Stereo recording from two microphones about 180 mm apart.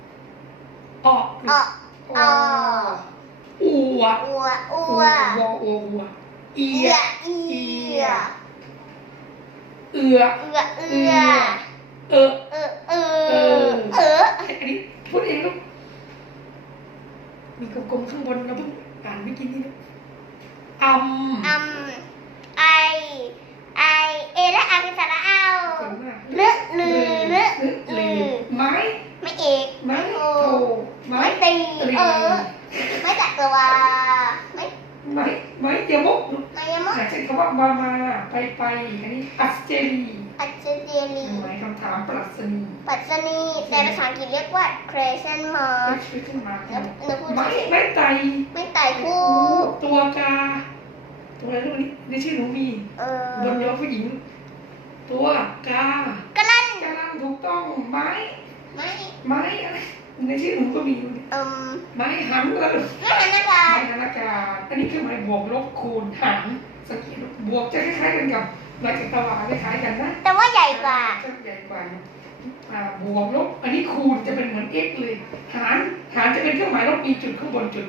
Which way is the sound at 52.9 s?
10° left (ahead or behind).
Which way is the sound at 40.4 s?
20° left (ahead or behind).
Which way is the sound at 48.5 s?
15° left (ahead or behind).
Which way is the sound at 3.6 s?
70° left (ahead or behind).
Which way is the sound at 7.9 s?
15° left (ahead or behind).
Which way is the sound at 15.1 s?
60° left (ahead or behind).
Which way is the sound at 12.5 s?
Centre (ahead or behind).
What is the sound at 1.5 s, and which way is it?
A child's voice, 10° left (ahead or behind).